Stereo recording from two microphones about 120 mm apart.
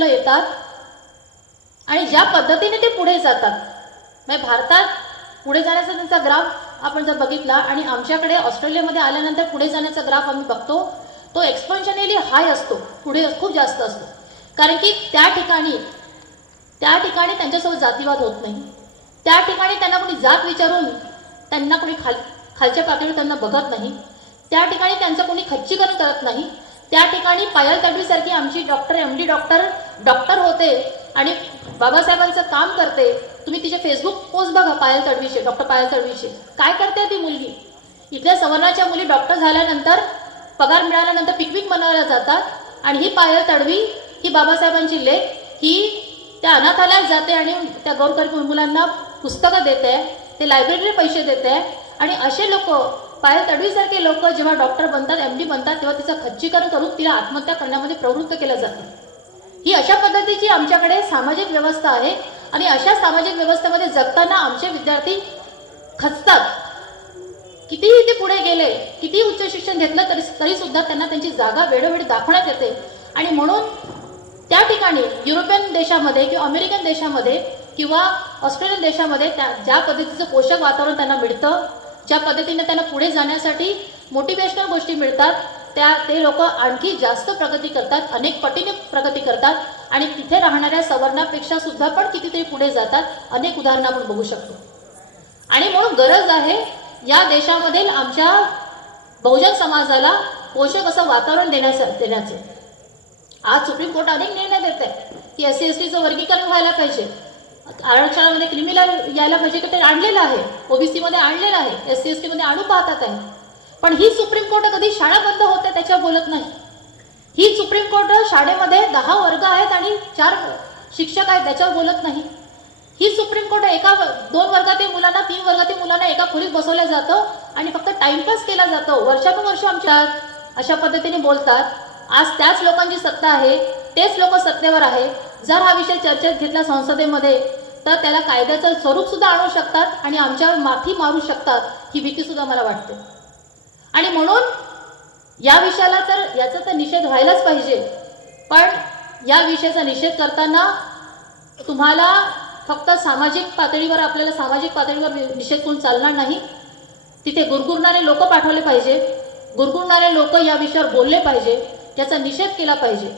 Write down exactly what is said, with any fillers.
येतात आणि ज्या पद्धतीने ते पुढे जातात, म्हणजे भारतात पुढे जाण्याचा त्यांचा ग्राफ आपण जर बघितला आणि आमच्याकडे ऑस्ट्रेलियामध्ये आल्यानंतर पुढे जाण्याचा ग्राफ आम्ही बघतो, तो एक्सपान्शनली हाय असतो, पुढे खूप जास्त असतो. कारण की त्या ठिकाणी त्या ठिकाणी त्यांच्यासोबत जातीवाद होत नाही, त्या ठिकाणी त्यांना कोणी जात विचारून त्यांना कोणी खाल खालच्या पातळीवर त्यांना बघत नाही, त्या ठिकाणी त्यांचं कोणी खच्चीकरण करत नाही. त्या ठिकाणी पायल तडवीसारखी आमची doctor M D doctor doctor होते आणि बाबासाहेबांचं काम करते. तुम्ही तिचे फेसबुक पोस्ट बघा, पायल तडवीचे, डॉक्टर पायल तडवीचे. काय करते ती मुलगी? इथल्या सवर्णाच्या मुली डॉक्टर झाल्यानंतर पगार मिळाल्यानंतर पिकनिक मनवायला जातात आणि ही पायल तडवी, ही बाबासाहेबांची लेख, ही त्या अनाथालयात जाते आणि त्या गौरगरीब मुलांना पुस्तकं देते, ते लायब्ररीला पैसे देते. आणि असे लोक, पायल तडवीसारखे लोक जेव्हा डॉक्टर बनतात, एम डी बनतात, तेव्हा तिचं खच्चीकरण करून तिला आत्महत्या करण्यामध्ये प्रवृत्त केलं जातं. ही अशा पद्धतीची आमच्याकडे सामाजिक व्यवस्था आहे आणि अशा सामाजिक व्यवस्थेमध्ये जगताना आमचे विद्यार्थी खचतात. कितीही ते पुढे गेले, किती उच्च शिक्षण घेतलं तरी तरी सुद्धा त्यांना त्यांची जागा वेळोवेळी दाखवण्यात येते. आणि म्हणून त्या ठिकाणी युरोपियन देशामध्ये किंवा अमेरिकन देशामध्ये किंवा ऑस्ट्रेलियन देशामध्ये त्या ज्या पद्धतीचं पोषक वातावरण त्यांना मिळतं, ज्या पद्धतीने त्यांना पुढे जाण्यासाठी मोटिवेशनल गोष्टी मिळतात, त्या ते लोक आणखी जास्त प्रगती करतात, अनेक पटीने प्रगती करतात आणि तिथे राहणाऱ्या सवर्णापेक्षा सुद्धा पण कितीतरी पुढे जातात. अनेक उदाहरणं आपण बघू शकतो. आणि म्हणून गरज आहे या देशामधील आमच्या बहुजन समाजाला पोषक असं वातावरण देण्याचं देण्याचं आज सुप्रीम कोर्ट अनेक निर्णय देत आहे की एस सी एस टीचं वर्गीकरण व्हायला पाहिजे, आरक्षणामध्ये क्रिमीला यायला पाहिजे, तर ते आणलेलं आहे, ओबीसीमध्ये आणलेलं आहे, एस सी एस टीमध्ये आणू पाहतात आहे. पण ही सुप्रीम कोर्ट कधी शाळा बंद होते त्याच्यावर बोलत नाही. ही सुप्रीम कोर्ट शाळेमध्ये दहा वर्ग आहेत आणि चार शिक्षक आहेत त्याच्यावर बोलत नाही. ही सुप्रीम कोर्ट एका दोन वर्गातील मुलांना तीन वर्गातील मुलांना एका खोलीत बसवलं जातं आणि फक्त टाइमपास केला जातो. वर्षानुवर्ष आमच्या अशा पद्धतीने बोलतात. आज त्याच लोकांची सत्ता आहे, तेच लोक सत्तेवर आहे. जर हा विषय चर्चेत घेतला संसदेमध्ये तर त्याला कायद्याचं स्वरूप सुद्धा आणू शकतात आणि आमच्यावर माथी मारू शकतात, ही भीती सुद्धा मला वाटते. आणि म्हणून या विषयाला तर याचा तर निषेध व्हायलाच पाहिजे. पण या विषयाचा निषेध करताना तुम्हाला फक्त सामाजिक पातळीवर आपल्याला सामाजिक पातळीवर निषेध करून चालणार नाही. तिथे गुरगुरणारे लोक पाठवले पाहिजे, गुरगुरणारे लोक या विषयावर बोलले पाहिजे, त्याचा निषेध केला पाहिजे.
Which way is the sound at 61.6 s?
40° left (ahead or behind).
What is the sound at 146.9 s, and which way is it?
A woman's voice, 40° left (ahead or behind).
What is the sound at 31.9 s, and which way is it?
A woman's voice, 40° left (ahead or behind).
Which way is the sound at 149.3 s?
40° left (ahead or behind).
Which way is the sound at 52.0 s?
40° left (ahead or behind).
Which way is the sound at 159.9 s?
40° left (ahead or behind).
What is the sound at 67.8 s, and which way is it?
Speech, 40° left (ahead or behind).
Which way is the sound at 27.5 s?
45° left (ahead or behind).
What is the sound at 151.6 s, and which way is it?
A woman's voice, 40° left (ahead or behind).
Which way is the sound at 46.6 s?
40° left (ahead or behind).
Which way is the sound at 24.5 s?
40° left (ahead or behind).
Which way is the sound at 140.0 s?
40° left (ahead or behind).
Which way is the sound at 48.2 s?
40° left (ahead or behind).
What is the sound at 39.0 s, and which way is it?
A woman's voice, 40° left (ahead or behind).